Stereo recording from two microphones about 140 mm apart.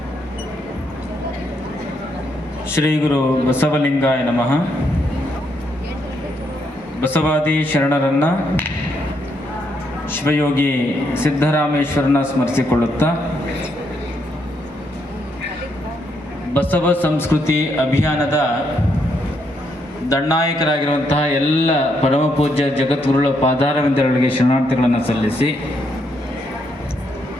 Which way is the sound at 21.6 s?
50° left (ahead or behind).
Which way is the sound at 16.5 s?
10° left (ahead or behind).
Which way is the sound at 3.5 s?
15° left (ahead or behind).